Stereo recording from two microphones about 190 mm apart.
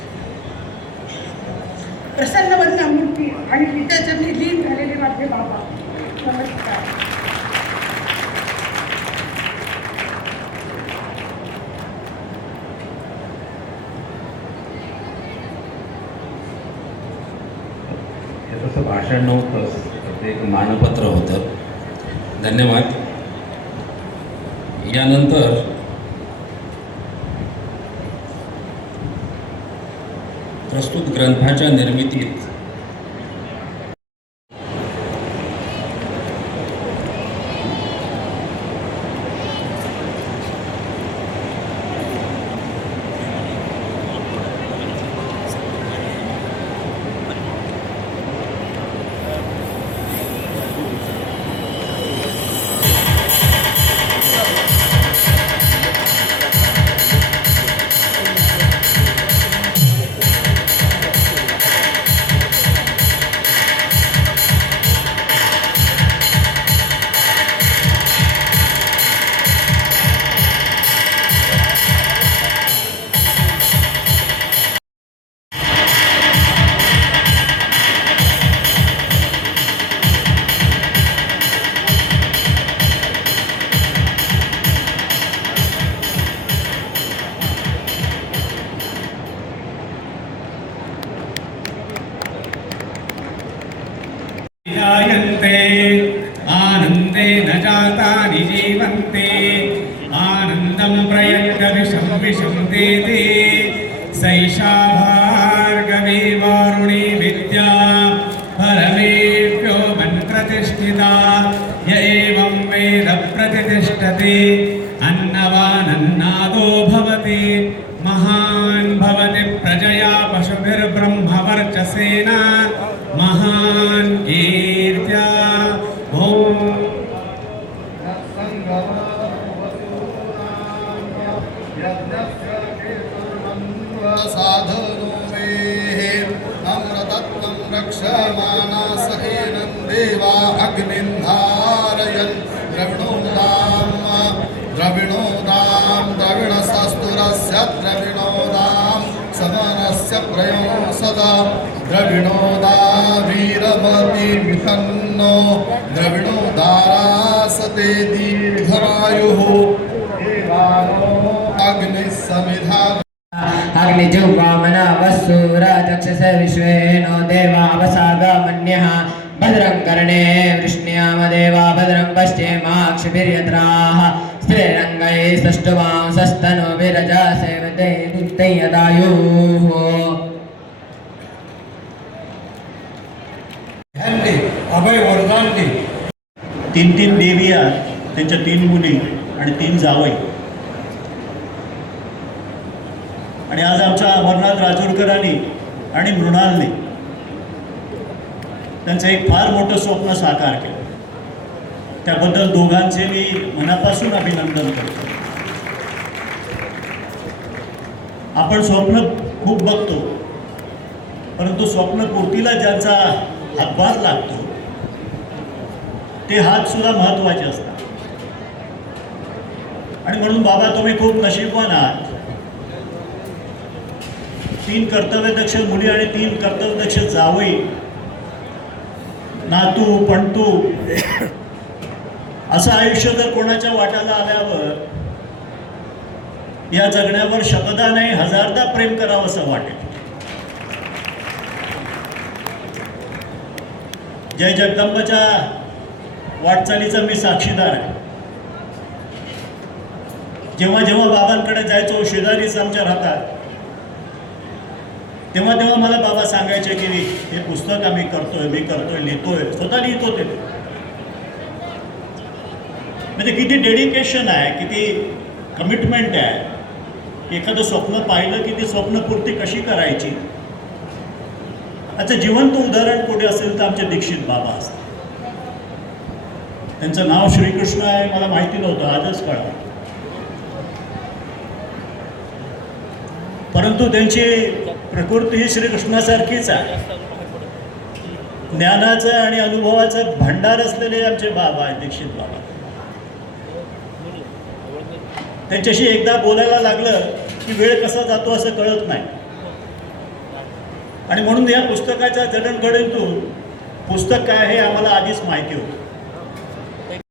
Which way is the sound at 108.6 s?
60° left (ahead or behind).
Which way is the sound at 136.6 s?
60° left (ahead or behind).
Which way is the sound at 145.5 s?
60° left (ahead or behind).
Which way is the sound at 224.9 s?
60° left (ahead or behind).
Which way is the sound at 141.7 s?
60° left (ahead or behind).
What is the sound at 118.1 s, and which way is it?
Mantra, 60° left (ahead or behind).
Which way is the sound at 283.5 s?
60° left (ahead or behind).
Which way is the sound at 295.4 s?
60° left (ahead or behind).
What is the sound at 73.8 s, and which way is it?
Music, 50° left (ahead or behind).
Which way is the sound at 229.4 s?
60° left (ahead or behind).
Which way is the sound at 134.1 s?
60° left (ahead or behind).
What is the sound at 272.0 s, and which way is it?
A man's voice, 55° left (ahead or behind).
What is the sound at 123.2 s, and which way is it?
Mantra, 60° left (ahead or behind).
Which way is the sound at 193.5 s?
60° left (ahead or behind).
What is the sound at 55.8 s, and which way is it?
Music, 50° left (ahead or behind).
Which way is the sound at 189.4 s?
55° left (ahead or behind).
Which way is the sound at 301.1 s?
65° left (ahead or behind).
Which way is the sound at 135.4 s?
60° left (ahead or behind).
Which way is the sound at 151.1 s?
60° left (ahead or behind).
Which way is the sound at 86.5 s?
50° left (ahead or behind).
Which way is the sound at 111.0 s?
60° left (ahead or behind).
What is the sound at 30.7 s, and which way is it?
A man's voice, 65° left (ahead or behind).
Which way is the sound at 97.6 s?
60° left (ahead or behind).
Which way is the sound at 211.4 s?
60° left (ahead or behind).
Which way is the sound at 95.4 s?
60° left (ahead or behind).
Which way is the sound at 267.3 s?
40° left (ahead or behind).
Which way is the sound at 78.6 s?
50° left (ahead or behind).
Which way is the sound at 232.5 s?
60° left (ahead or behind).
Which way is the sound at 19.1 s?
50° left (ahead or behind).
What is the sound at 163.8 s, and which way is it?
Speech, 55° left (ahead or behind).